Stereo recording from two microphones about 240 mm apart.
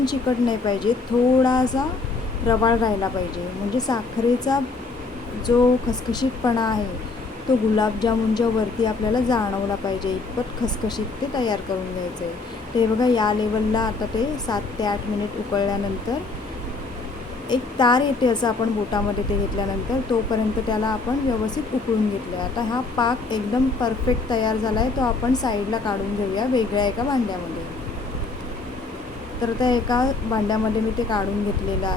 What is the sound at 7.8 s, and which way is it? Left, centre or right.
Speech, centre.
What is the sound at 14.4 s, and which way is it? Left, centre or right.
Speech, centre.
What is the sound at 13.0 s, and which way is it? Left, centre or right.
Speech, centre.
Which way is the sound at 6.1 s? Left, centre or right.
Centre.